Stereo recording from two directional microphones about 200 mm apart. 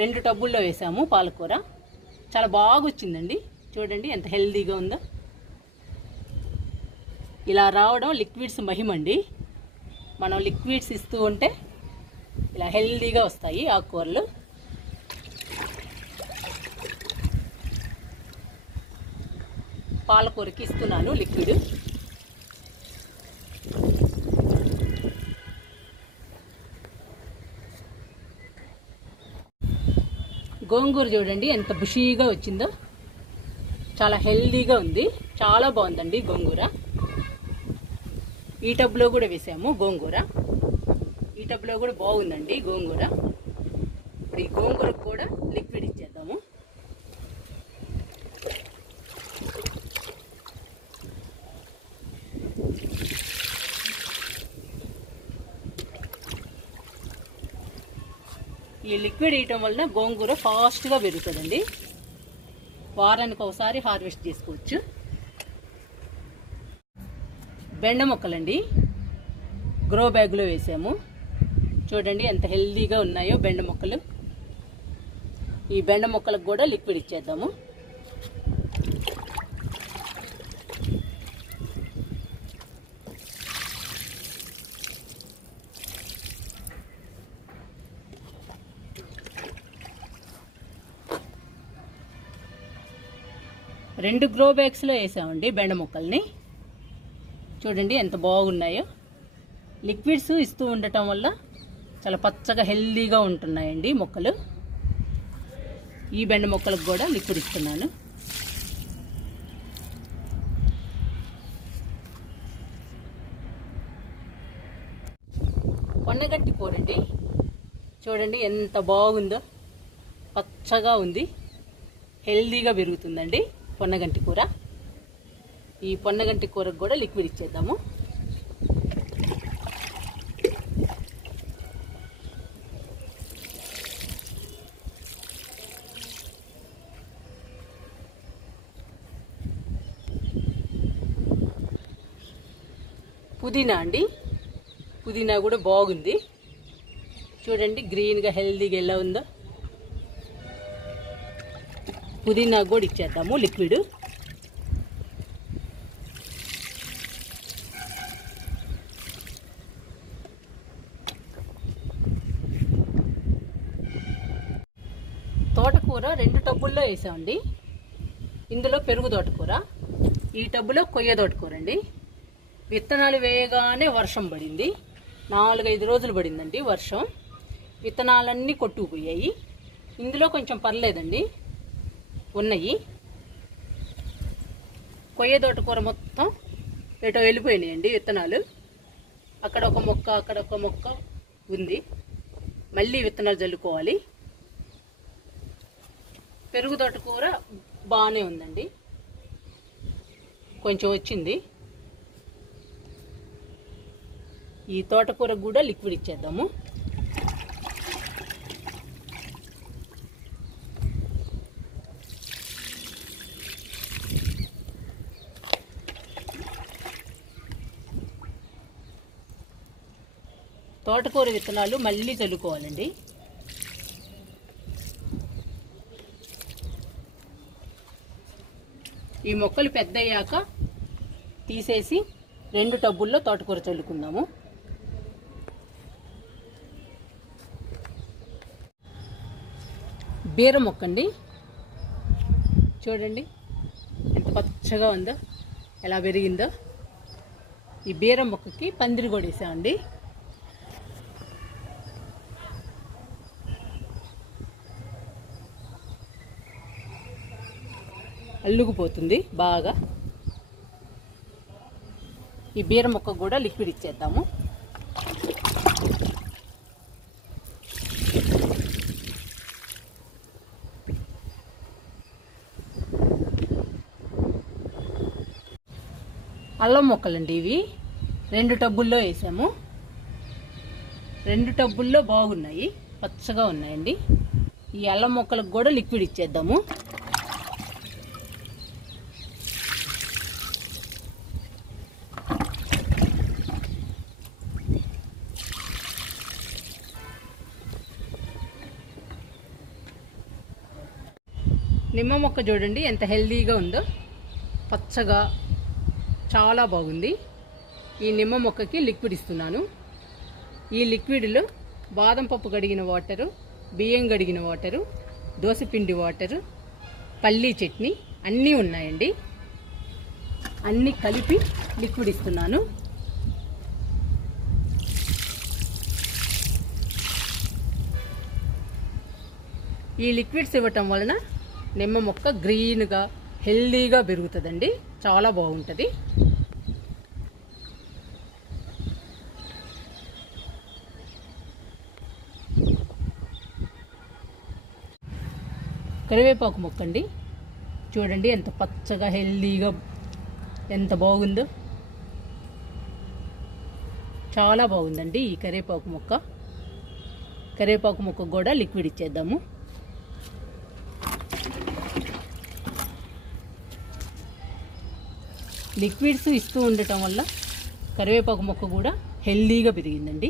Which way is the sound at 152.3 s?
30° right (ahead or behind).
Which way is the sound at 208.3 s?
35° right (ahead or behind).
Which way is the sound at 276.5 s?
25° right (ahead or behind).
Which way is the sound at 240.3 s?
25° left (ahead or behind).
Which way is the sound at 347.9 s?
35° right (ahead or behind).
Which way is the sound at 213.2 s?
10° right (ahead or behind).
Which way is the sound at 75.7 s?
25° right (ahead or behind).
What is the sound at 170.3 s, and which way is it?
A woman's voice, 45° right (ahead or behind).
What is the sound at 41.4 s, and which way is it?
Speech, 40° right (ahead or behind).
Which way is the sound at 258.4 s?
30° left (ahead or behind).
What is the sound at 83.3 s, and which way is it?
Trickle, centre (ahead or behind).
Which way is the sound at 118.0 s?
25° right (ahead or behind).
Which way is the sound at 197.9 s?
25° right (ahead or behind).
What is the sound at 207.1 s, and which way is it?
Water, 40° right (ahead or behind).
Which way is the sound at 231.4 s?
35° right (ahead or behind).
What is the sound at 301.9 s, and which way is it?
A woman's voice, 40° right (ahead or behind).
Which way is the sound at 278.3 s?
20° right (ahead or behind).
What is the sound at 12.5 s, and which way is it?
A woman's voice, 30° right (ahead or behind).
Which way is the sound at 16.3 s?
50° right (ahead or behind).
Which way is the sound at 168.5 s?
25° right (ahead or behind).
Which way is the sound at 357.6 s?
35° right (ahead or behind).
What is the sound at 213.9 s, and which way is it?
Rodents, 10° left (ahead or behind).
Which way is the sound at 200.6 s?
30° right (ahead or behind).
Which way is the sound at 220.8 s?
30° right (ahead or behind).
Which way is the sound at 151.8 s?
50° right (ahead or behind).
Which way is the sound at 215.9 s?
35° right (ahead or behind).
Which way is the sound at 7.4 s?
30° right (ahead or behind).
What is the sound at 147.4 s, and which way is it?
Speech, 30° right (ahead or behind).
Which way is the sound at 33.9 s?
25° right (ahead or behind).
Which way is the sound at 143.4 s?
20° right (ahead or behind).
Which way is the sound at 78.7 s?
30° right (ahead or behind).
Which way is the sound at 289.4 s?
10° right (ahead or behind).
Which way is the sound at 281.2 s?
45° right (ahead or behind).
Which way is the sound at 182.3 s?
30° right (ahead or behind).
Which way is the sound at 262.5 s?
25° left (ahead or behind).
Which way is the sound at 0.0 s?
30° right (ahead or behind).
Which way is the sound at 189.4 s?
40° right (ahead or behind).